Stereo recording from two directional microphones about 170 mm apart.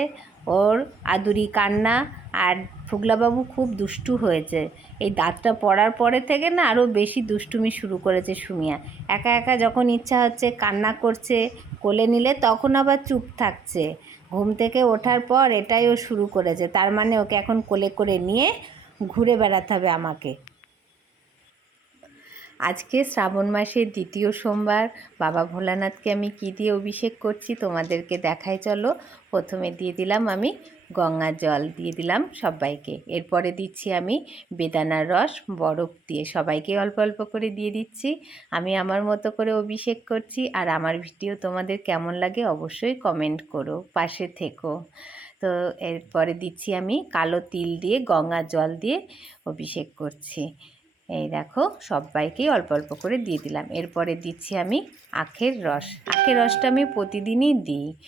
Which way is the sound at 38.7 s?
5° right (ahead or behind).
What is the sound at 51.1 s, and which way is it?
A woman's voice, 5° right (ahead or behind).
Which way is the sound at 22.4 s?
10° right (ahead or behind).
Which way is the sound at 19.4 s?
30° right (ahead or behind).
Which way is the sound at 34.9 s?
10° right (ahead or behind).